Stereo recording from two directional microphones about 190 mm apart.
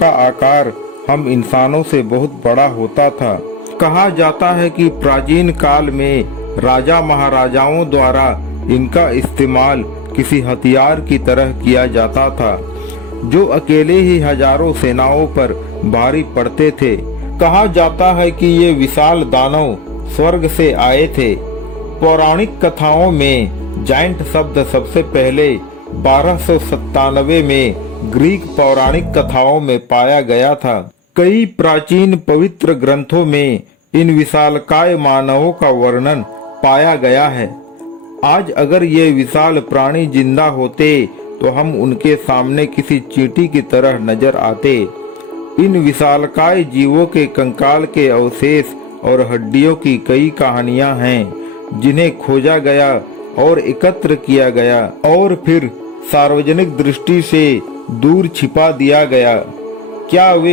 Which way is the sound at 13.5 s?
55° left (ahead or behind).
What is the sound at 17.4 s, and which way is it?
A man's voice, 40° left (ahead or behind).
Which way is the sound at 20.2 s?
40° left (ahead or behind).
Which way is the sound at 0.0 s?
45° left (ahead or behind).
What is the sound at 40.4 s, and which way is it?
A man's voice, 55° left (ahead or behind).